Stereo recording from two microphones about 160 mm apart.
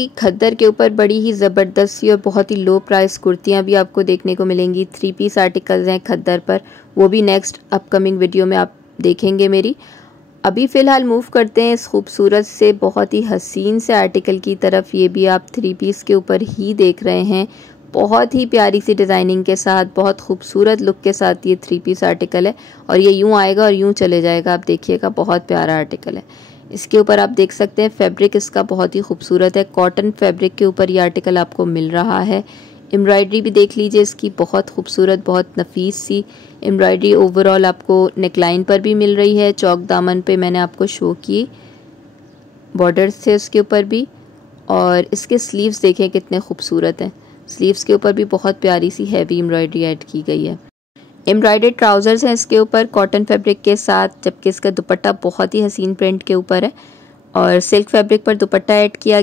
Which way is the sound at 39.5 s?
20° left (ahead or behind).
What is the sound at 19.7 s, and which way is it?
A woman's voice, 20° left (ahead or behind).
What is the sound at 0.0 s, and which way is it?
Speech, 25° left (ahead or behind).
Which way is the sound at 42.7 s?
25° left (ahead or behind).